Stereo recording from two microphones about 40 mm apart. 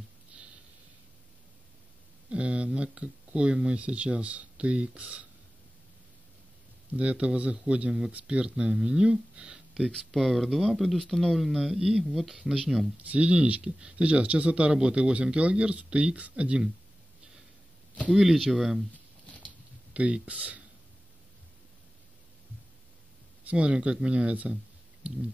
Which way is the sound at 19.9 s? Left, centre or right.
Right.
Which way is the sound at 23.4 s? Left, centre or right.
Right.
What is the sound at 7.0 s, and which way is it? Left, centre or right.
Speech, right.